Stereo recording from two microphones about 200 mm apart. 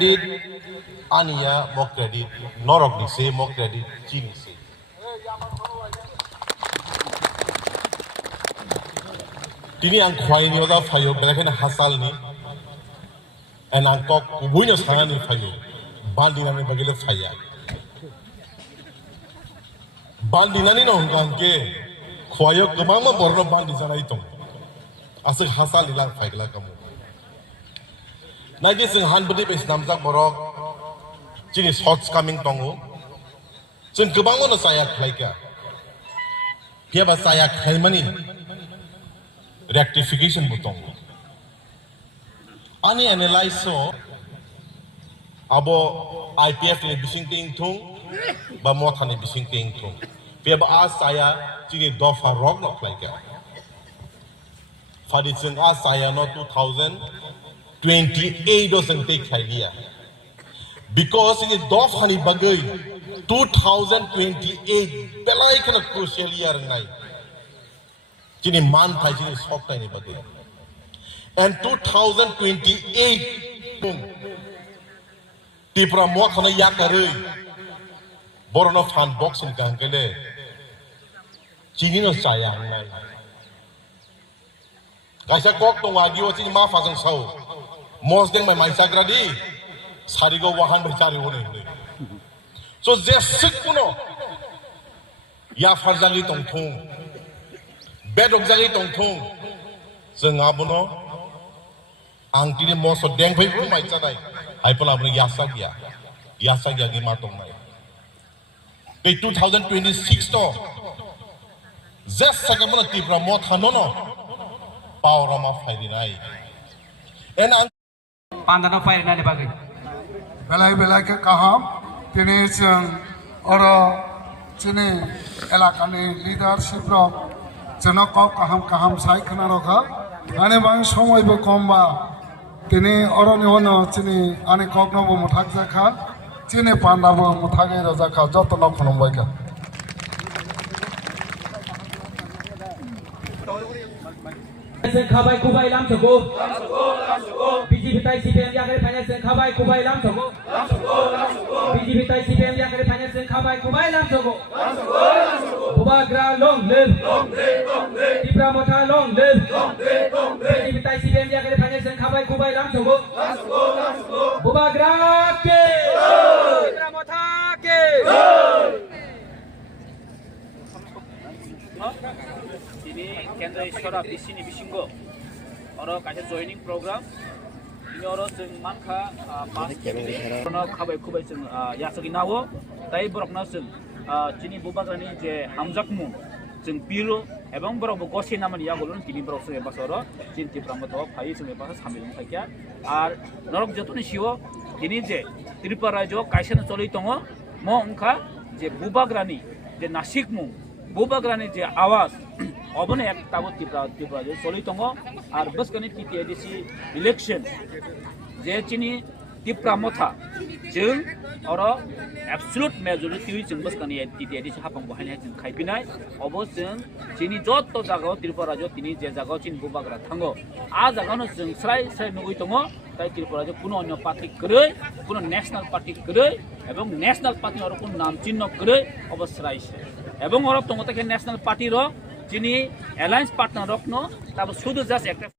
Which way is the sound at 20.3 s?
30° left (ahead or behind).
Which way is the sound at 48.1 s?
40° right (ahead or behind).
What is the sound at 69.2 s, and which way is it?
A man's voice, 30° left (ahead or behind).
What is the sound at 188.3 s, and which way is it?
A man's voice, 10° left (ahead or behind).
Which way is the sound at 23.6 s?
30° left (ahead or behind).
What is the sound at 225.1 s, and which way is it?
A man's voice, 30° left (ahead or behind).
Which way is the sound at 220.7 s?
10° left (ahead or behind).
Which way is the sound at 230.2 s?
20° left (ahead or behind).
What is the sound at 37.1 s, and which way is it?
A man's voice, 30° left (ahead or behind).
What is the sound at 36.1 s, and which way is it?
Vehicle, 45° right (ahead or behind).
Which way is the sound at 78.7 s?
30° left (ahead or behind).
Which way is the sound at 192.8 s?
15° left (ahead or behind).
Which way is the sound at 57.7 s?
30° left (ahead or behind).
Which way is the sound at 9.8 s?
25° left (ahead or behind).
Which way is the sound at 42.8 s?
30° left (ahead or behind).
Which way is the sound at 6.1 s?
65° right (ahead or behind).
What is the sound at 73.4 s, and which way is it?
Music, 30° left (ahead or behind).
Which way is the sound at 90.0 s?
30° left (ahead or behind).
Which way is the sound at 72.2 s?
30° left (ahead or behind).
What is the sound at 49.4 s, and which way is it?
A man's voice, 30° right (ahead or behind).